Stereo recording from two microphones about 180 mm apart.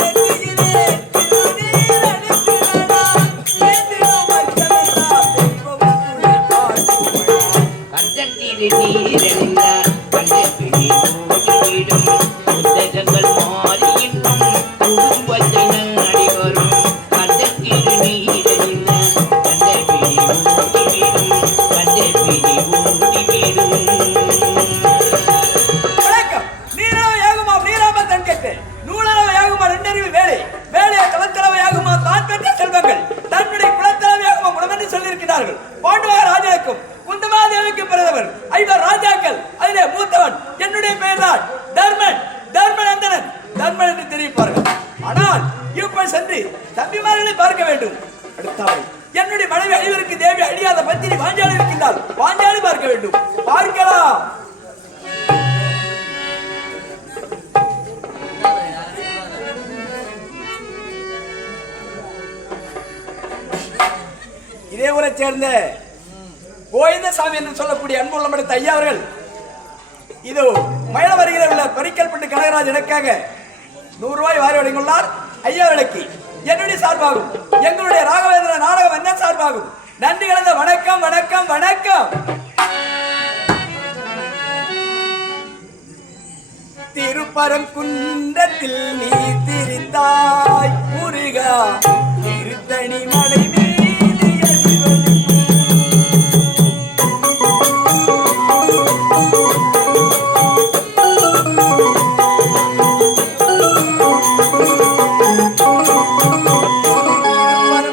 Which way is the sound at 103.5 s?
20° left (ahead or behind).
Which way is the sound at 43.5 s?
10° right (ahead or behind).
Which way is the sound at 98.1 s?
25° left (ahead or behind).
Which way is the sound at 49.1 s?
10° right (ahead or behind).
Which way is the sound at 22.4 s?
15° right (ahead or behind).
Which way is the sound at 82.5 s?
25° left (ahead or behind).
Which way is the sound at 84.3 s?
25° left (ahead or behind).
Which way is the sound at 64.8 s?
10° left (ahead or behind).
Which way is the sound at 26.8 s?
10° right (ahead or behind).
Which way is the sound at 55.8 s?
25° left (ahead or behind).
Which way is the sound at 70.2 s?
10° right (ahead or behind).